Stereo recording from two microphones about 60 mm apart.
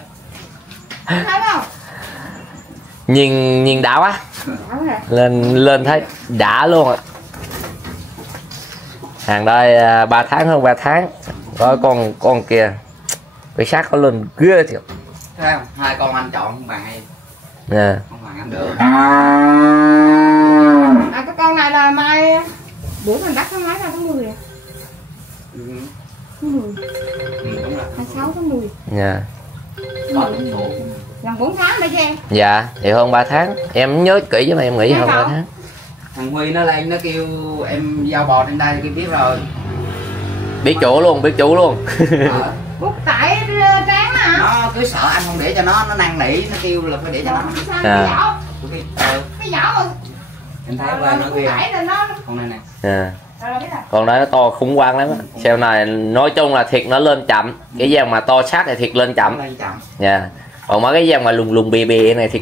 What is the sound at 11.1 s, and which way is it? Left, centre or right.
Music, right.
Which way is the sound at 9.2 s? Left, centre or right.
Centre.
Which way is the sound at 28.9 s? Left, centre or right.
Centre.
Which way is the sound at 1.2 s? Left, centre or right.
Right.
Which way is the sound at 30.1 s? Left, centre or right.
Right.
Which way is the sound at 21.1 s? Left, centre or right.
Right.